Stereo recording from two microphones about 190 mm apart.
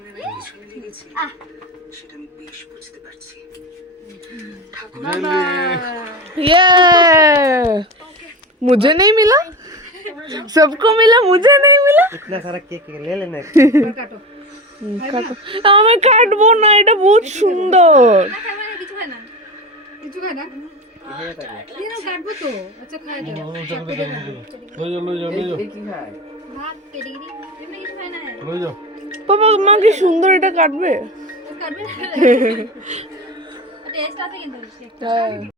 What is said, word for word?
পেছনে লেগেছে সেটা আমি বেশ বুঝতে পারছি। ये मुझे नहीं मिला, सबको मिला, मुझे नहीं मिला। इतना सारा केक ले लेना। काटो काटो। আমি কাটবো না, এটা বহুত সুন্দর। কিছু হয় না, কিছু হয় না। ये ना काटबो तो अच्छा खाए दो। लो लो लो लो। ये কি খায়? ভাত কেটে দিই, এমনি কিছু হয় না। লো লো। বাবা মা কি সুন্দর, এটা কাটবে? কাটবে। টেস্ট আছে কিন্তু।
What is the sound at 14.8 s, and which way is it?
A woman's voice, 30° right (ahead or behind).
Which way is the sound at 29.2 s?
30° right (ahead or behind).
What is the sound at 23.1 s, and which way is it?
A woman's voice, 35° right (ahead or behind).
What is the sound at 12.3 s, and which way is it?
Speech, 25° right (ahead or behind).